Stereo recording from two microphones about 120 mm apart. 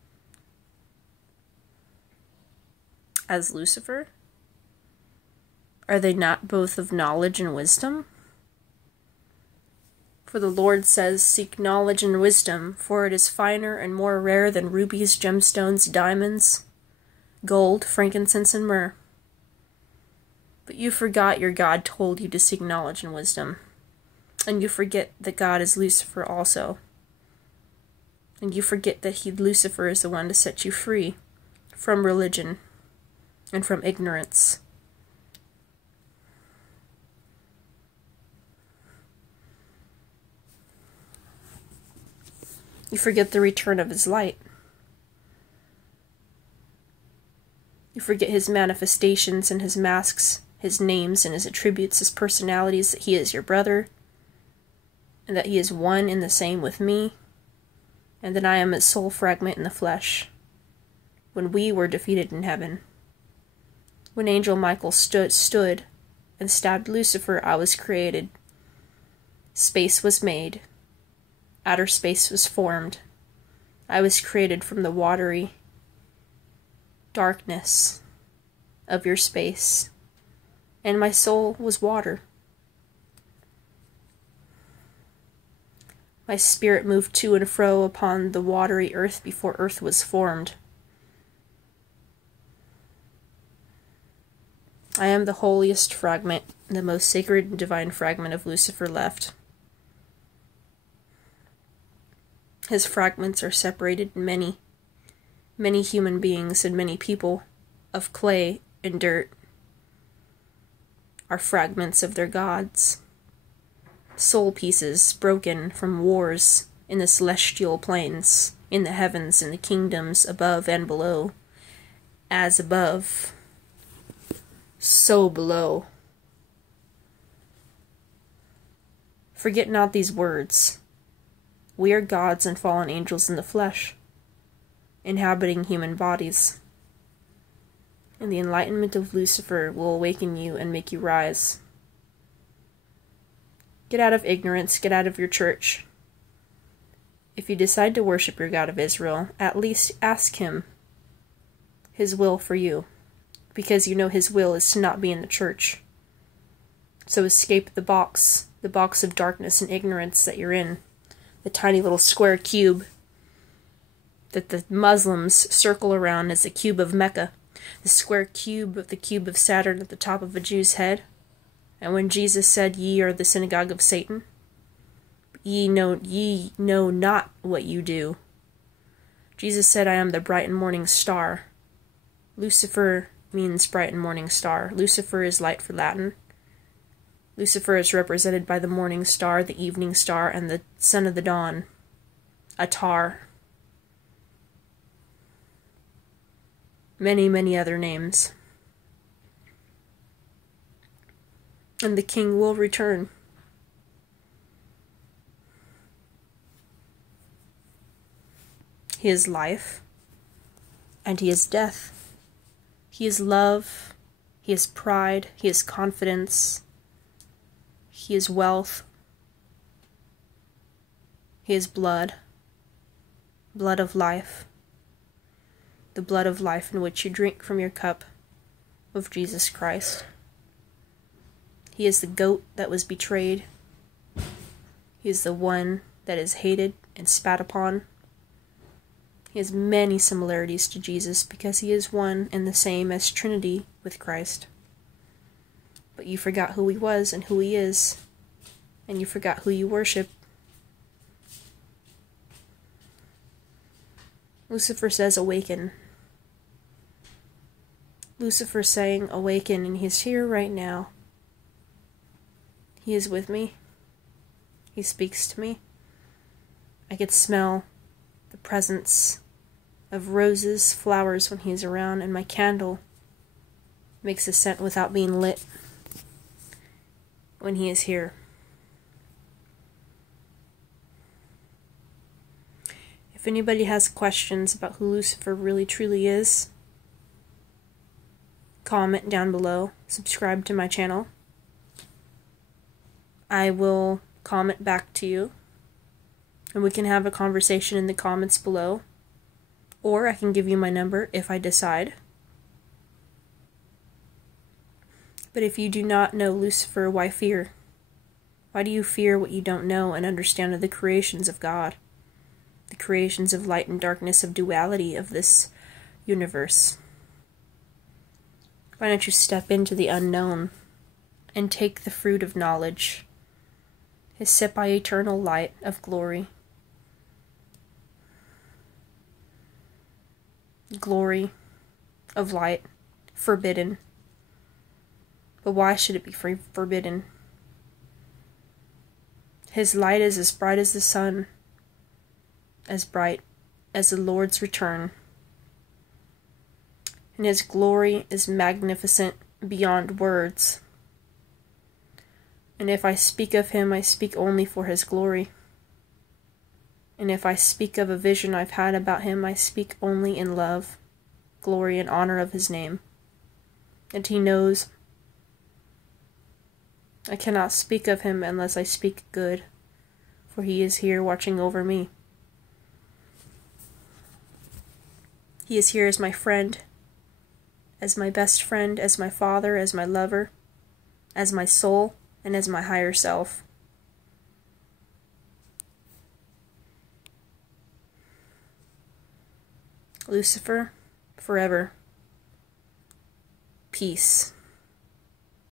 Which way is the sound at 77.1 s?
Centre (ahead or behind).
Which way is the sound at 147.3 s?
15° right (ahead or behind).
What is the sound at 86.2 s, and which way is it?
Speech, centre (ahead or behind).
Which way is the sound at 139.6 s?
15° right (ahead or behind).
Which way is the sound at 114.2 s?
10° right (ahead or behind).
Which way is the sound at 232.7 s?
5° right (ahead or behind).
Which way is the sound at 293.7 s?
20° right (ahead or behind).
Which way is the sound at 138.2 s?
10° right (ahead or behind).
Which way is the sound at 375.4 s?
5° right (ahead or behind).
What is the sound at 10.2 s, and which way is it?
Speech, 5° right (ahead or behind).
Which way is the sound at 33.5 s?
Centre (ahead or behind).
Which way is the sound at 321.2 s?
Centre (ahead or behind).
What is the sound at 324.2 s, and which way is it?
Speech, 5° right (ahead or behind).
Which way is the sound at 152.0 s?
10° right (ahead or behind).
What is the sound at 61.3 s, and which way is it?
Speech, centre (ahead or behind).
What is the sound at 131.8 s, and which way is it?
A woman's voice, 10° right (ahead or behind).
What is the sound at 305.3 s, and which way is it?
Speech, 5° right (ahead or behind).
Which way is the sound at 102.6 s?
Centre (ahead or behind).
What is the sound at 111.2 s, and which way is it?
Speech, 5° right (ahead or behind).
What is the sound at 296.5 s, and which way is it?
Speech, 5° right (ahead or behind).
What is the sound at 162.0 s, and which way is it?
Speech, 15° right (ahead or behind).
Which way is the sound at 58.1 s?
5° right (ahead or behind).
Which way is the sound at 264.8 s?
5° right (ahead or behind).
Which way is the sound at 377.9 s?
10° right (ahead or behind).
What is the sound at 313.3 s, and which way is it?
Speech, 5° right (ahead or behind).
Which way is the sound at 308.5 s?
5° right (ahead or behind).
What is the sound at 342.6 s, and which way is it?
Speech, 5° right (ahead or behind).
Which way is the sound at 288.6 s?
Centre (ahead or behind).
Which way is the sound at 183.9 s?
15° right (ahead or behind).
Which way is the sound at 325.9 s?
5° right (ahead or behind).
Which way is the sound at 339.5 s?
5° right (ahead or behind).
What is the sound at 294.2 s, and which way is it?
Speech, 5° right (ahead or behind).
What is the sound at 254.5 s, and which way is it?
A woman's voice, 5° right (ahead or behind).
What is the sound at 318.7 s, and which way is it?
Speech, 10° right (ahead or behind).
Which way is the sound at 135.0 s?
10° right (ahead or behind).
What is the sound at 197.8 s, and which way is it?
Speech, 20° right (ahead or behind).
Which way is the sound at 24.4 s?
Centre (ahead or behind).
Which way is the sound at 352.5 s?
15° right (ahead or behind).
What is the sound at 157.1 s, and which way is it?
Speech, 10° right (ahead or behind).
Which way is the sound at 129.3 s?
10° right (ahead or behind).